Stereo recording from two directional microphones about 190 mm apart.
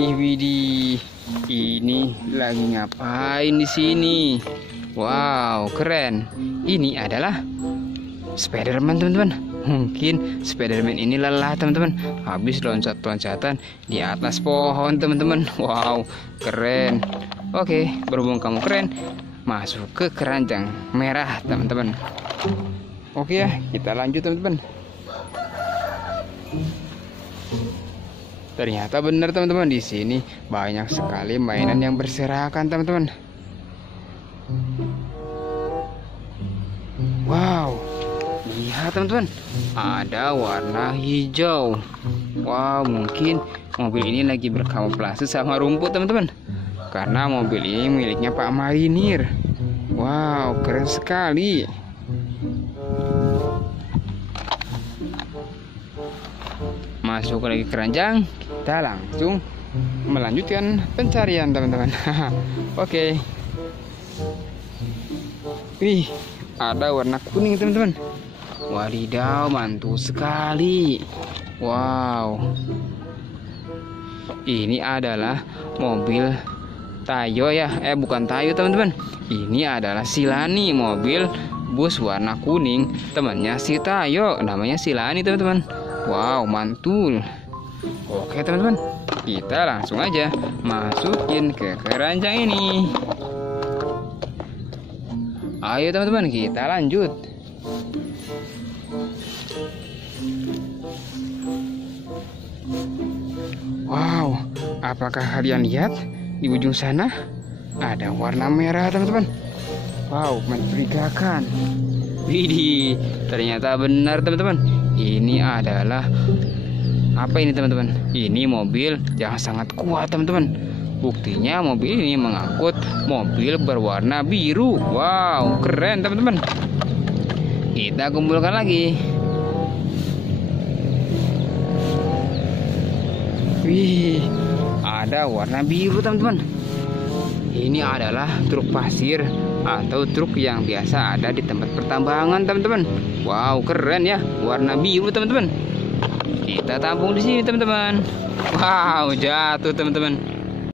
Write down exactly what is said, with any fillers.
Widih, ini lagi ngapain di sini? Wow, keren. Ini adalah Spiderman, teman-teman. Mungkin Spiderman ini lelah, teman-teman, habis loncat-loncatan di atas pohon, teman-teman. Wow, keren. Oke, berhubung kamu keren, masuk ke keranjang merah, teman-teman. Oke ya, kita lanjut, teman-teman. Ternyata benar, teman-teman, di sini banyak sekali mainan yang berserakan, teman-teman. Wow, lihat, teman-teman, ada warna hijau. Wow, mungkin mobil ini lagi berkamuflase sama rumput, teman-teman, karena mobil ini miliknya Pak Marinir. Wow, keren sekali. Masuk lagi keranjang, kita langsung melanjutkan pencarian, teman-teman. Oke. Nih, ada warna kuning, teman-teman. Wadidaw, mantul sekali. Wow. Ini adalah mobil Tayo ya. Eh, bukan Tayo, teman-teman. Ini adalah Silani, mobil bus warna kuning. Temannya si Tayo, namanya Silani, teman-teman. Wow, mantul. Oke, teman-teman, kita langsung aja masukin ke keranjang ini. Ayo, teman-teman, kita lanjut. Wow, apakah kalian lihat di ujung sana ada warna merah, teman-teman? Wow, mencurigakan. Widih, ternyata benar, teman-teman. Ini adalah apa ini, teman-teman? Ini mobil yang sangat kuat, teman-teman. Buktinya mobil ini mengangkut mobil berwarna biru. Wow, keren, teman-teman. Kita kumpulkan lagi. Wih, ada warna biru, teman-teman. Ini adalah truk pasir atau truk yang biasa ada di tempat pertambangan, teman-teman. Wow, keren ya, warna biru, teman-teman. Kita tampung di sini, teman-teman. Wow, jatuh, teman-teman.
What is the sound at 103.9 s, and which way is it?
Speech, 5° right (ahead or behind).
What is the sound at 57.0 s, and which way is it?
Speech, centre (ahead or behind).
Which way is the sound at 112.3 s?
5° right (ahead or behind).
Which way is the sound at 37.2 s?
Centre (ahead or behind).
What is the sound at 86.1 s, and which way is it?
Speech, centre (ahead or behind).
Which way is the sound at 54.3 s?
25° right (ahead or behind).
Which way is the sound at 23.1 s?
10° right (ahead or behind).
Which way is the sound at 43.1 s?
10° right (ahead or behind).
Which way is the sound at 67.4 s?
10° left (ahead or behind).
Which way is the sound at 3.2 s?
Centre (ahead or behind).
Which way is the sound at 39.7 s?
5° right (ahead or behind).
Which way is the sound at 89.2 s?
Centre (ahead or behind).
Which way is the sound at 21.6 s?
Centre (ahead or behind).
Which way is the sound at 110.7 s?
15° right (ahead or behind).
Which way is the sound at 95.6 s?
5° right (ahead or behind).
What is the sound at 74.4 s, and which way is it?
Speech, centre (ahead or behind).